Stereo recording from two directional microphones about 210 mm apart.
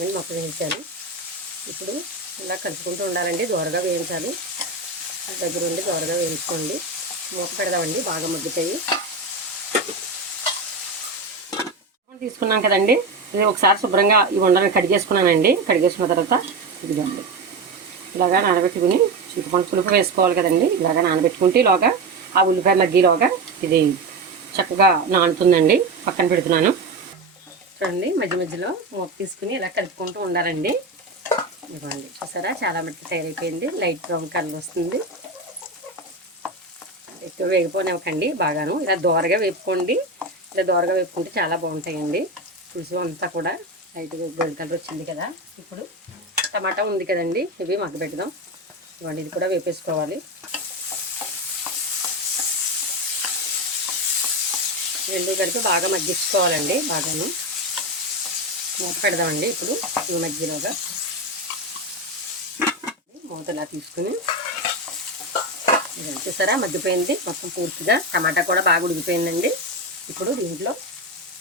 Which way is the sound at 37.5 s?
55° right (ahead or behind).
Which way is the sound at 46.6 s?
45° right (ahead or behind).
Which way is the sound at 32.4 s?
50° right (ahead or behind).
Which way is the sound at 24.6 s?
50° right (ahead or behind).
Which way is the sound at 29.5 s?
55° right (ahead or behind).